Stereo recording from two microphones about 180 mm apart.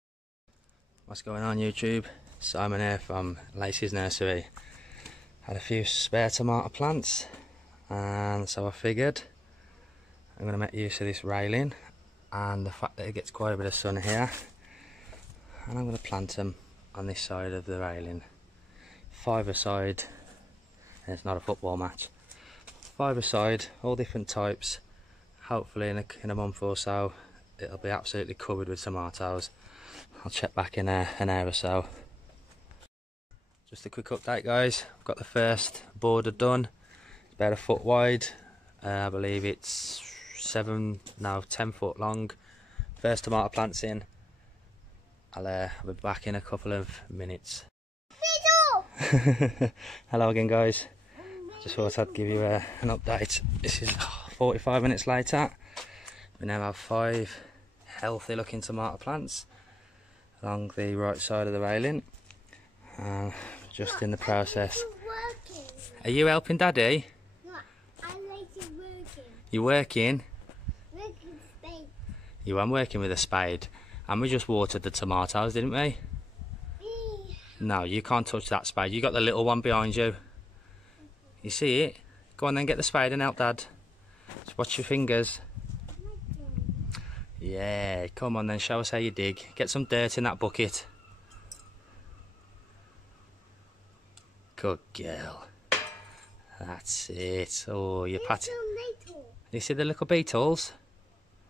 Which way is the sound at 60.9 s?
5° right (ahead or behind).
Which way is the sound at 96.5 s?
Centre (ahead or behind).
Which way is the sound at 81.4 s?
5° left (ahead or behind).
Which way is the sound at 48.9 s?
5° right (ahead or behind).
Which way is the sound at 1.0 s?
Centre (ahead or behind).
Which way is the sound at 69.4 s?
5° left (ahead or behind).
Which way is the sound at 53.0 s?
Centre (ahead or behind).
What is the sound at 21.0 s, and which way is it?
Speech, 10° right (ahead or behind).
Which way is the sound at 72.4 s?
Centre (ahead or behind).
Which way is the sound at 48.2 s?
20° right (ahead or behind).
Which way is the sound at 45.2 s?
5° left (ahead or behind).